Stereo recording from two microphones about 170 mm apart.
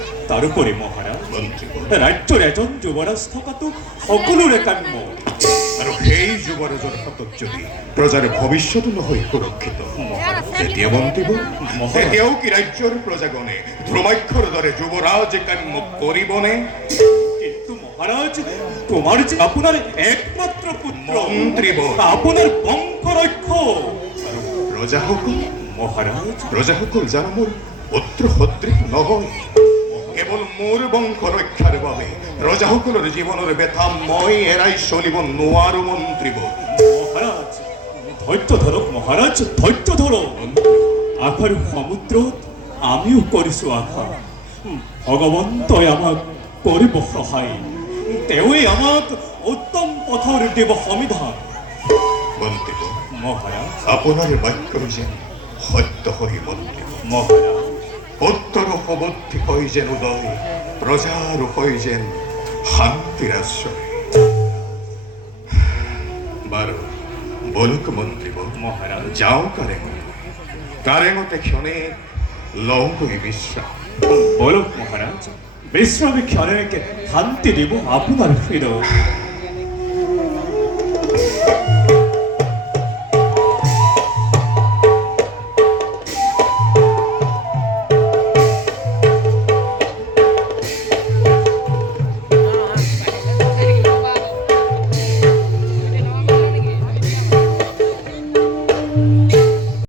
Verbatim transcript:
তাৰোপৰি মহাৰাজ ৰাজ্যৰ এজন যুৱৰাজ থকাটো সকলোৰে কাম্য আৰু সেই যুৱৰাজৰ হাতত যদি প্ৰজাৰ ভৱিষ্যত নহয় সুৰক্ষিত তেতিয়া মন্ত্ৰীব তেতিয়াও কি ৰাজ্যৰ প্ৰজাগণে ধ্ৰুমাক্ষৰ দৰে যুৱৰাজ কাম্য কৰিবনে? কিন্তু মহাৰাজ তোমাৰ যে আপোনাৰ একমাত্ৰ পুত্ৰ মন্ত্ৰীব আপোনাৰ বংশ ৰক্ষক আৰু প্ৰজাসকল মহাৰাজ প্ৰজাসকল জানো মোৰ পুত্ৰ সদৃশ নহয় কেৱল মোৰ বংশ ৰক্ষাৰ বাবে প্ৰজাসকলৰ জীৱনৰ বেথা মই এৰাই চলিব নোৱাৰো মন্ত্ৰীব মহাৰাজ ধৈৰ্য ধৰক মহাৰাজ ধৈৰ্য ধৰক আশাৰ সমুদ্ৰত আমিও কৰিছো আশা ভগৱন্তই আমাক কৰিব সহায় তেওঁৱে আমাক উত্তম পথৰ দিব সমিধান মন্ত্ৰীব মহাৰাজ আপোনাৰ বাক্য যেন সত্য হৈ মন্ত্ৰীব মহাৰাজ উত্তৰ সমুদ্ৰী হৈ যেন উদয় প্ৰজাৰ হৈ যেন শান্তিৰ আশ্ৰয় বাৰু বলক মন্ত্ৰীব মহাৰাজ যাওঁ কাৰেঙত কাৰেঙতে ক্ষণে লওঁগৈ বিশ্ৰাম বলক মহাৰাজ বিশ্ৰামী ক্ষণে শান্তি দিব আপোনাৰ হৃদয়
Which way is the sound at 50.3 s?
55° left (ahead or behind).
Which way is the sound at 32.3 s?
50° left (ahead or behind).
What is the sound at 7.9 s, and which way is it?
A man's voice, 55° left (ahead or behind).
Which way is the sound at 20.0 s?
55° left (ahead or behind).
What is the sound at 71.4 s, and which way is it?
A man's voice, 60° left (ahead or behind).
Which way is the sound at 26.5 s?
50° left (ahead or behind).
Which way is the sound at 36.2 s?
55° left (ahead or behind).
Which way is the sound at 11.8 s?
55° left (ahead or behind).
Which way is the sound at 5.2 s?
50° left (ahead or behind).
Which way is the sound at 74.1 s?
55° left (ahead or behind).